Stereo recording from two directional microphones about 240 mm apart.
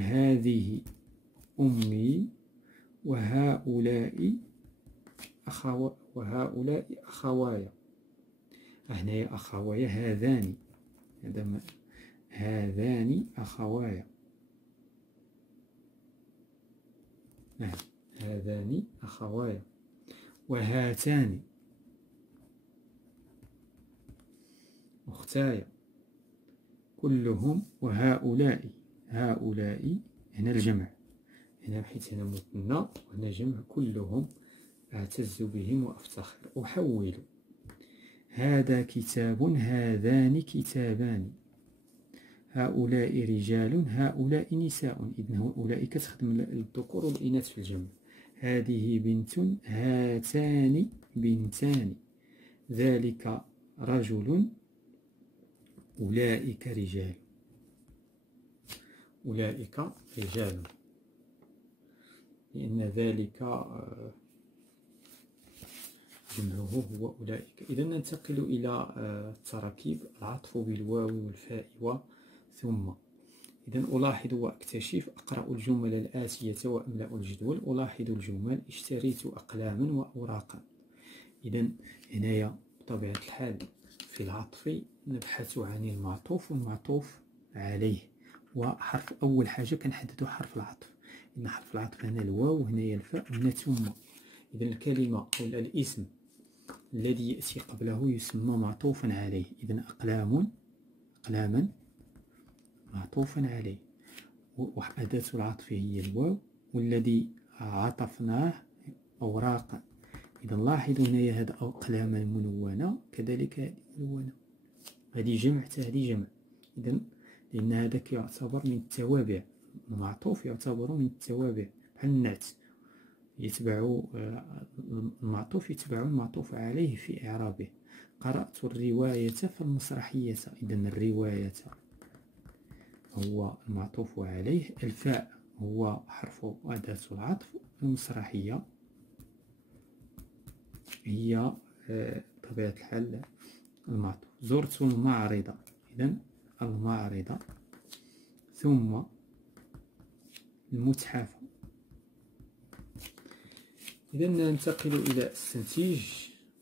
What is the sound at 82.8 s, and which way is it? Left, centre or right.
Speech, right.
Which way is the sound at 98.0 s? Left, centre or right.
Right.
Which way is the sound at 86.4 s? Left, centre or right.
Right.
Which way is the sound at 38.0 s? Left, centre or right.
Right.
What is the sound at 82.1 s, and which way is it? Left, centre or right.
Speech, right.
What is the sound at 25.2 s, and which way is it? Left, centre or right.
Speech, right.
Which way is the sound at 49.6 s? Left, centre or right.
Right.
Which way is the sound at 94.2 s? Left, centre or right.
Right.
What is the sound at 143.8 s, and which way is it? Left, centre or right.
Speech, right.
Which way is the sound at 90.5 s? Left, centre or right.
Right.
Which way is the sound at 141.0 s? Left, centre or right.
Right.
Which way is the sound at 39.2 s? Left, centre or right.
Right.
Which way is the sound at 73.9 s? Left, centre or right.
Right.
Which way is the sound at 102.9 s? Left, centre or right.
Right.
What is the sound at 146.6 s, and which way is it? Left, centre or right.
Speech, right.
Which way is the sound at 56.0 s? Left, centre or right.
Right.